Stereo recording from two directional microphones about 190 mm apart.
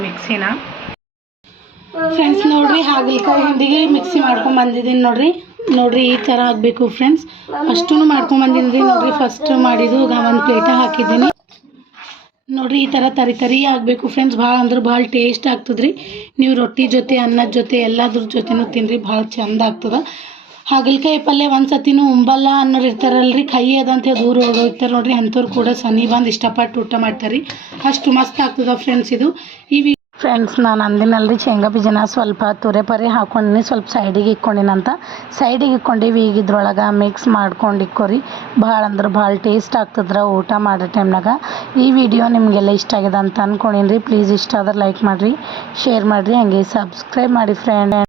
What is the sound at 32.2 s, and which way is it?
Speech, 20° right (ahead or behind).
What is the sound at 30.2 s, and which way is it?
A woman's voice, 15° right (ahead or behind).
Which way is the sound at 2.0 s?
35° right (ahead or behind).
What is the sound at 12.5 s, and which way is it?
Speech, 30° right (ahead or behind).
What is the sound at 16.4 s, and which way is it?
Speech, 35° right (ahead or behind).